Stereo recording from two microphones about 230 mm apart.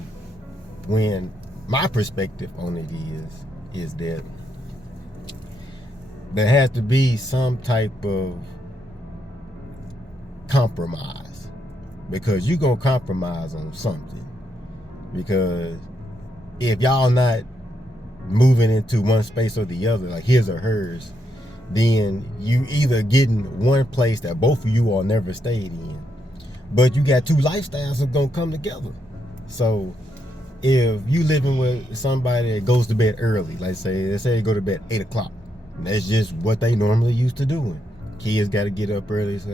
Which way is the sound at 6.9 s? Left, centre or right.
Centre.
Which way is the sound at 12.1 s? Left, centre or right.
Centre.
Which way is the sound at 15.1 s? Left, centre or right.
Centre.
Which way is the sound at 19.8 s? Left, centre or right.
Centre.